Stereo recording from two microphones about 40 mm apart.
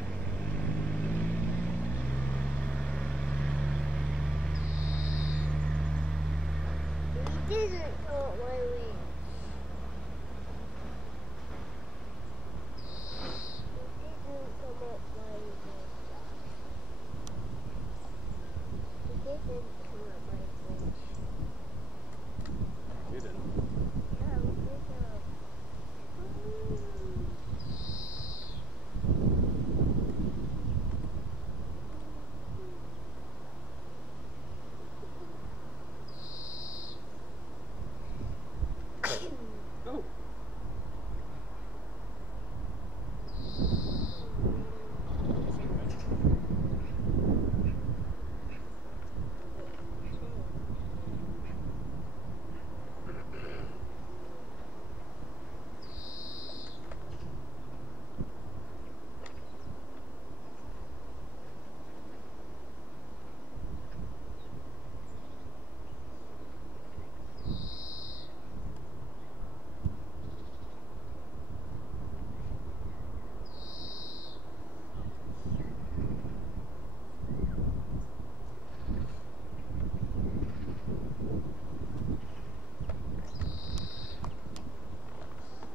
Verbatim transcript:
Didn't hurt my wing. It didn't come up my wing. It didn't come up my wing. It didn't? Yeah, it didn't. Oh.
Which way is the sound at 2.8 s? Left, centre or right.
Left.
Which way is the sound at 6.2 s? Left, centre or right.
Centre.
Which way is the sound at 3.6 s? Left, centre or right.
Centre.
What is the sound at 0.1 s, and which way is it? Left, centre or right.
Vehicle, left.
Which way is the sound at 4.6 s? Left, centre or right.
Right.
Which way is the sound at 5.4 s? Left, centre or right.
Centre.